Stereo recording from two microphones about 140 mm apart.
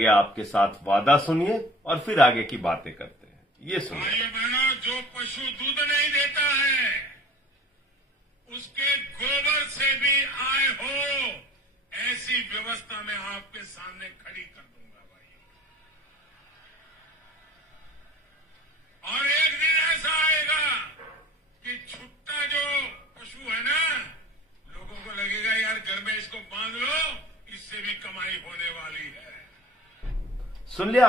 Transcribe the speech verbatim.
ये आपके साथ वादा सुनिए और फिर आगे की बातें करते हैं। ये सुनिए। भाई बहनों, जो पशु दूध नहीं देता है उसके गोबर से भी आय हो, ऐसी व्यवस्था मैं आपके सामने खड़ी कर दूंगा भाई। और एक दिन ऐसा आएगा कि छुट्टा जो पशु है ना, लोगों को लगेगा यार घर में इसको बांध लो, इससे भी कमाई होने वाली है। सुन लिया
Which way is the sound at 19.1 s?
5° left (ahead or behind).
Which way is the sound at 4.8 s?
Centre (ahead or behind).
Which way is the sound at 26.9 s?
15° left (ahead or behind).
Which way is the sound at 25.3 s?
10° left (ahead or behind).